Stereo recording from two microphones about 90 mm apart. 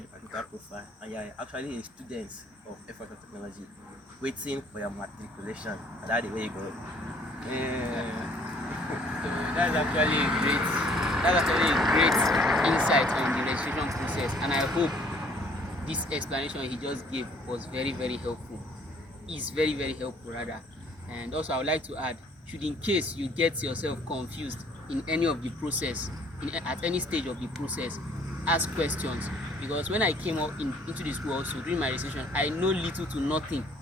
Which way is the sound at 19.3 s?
15° right (ahead or behind).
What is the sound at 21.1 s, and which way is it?
Speech, 15° right (ahead or behind).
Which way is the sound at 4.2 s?
15° right (ahead or behind).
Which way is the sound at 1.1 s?
15° right (ahead or behind).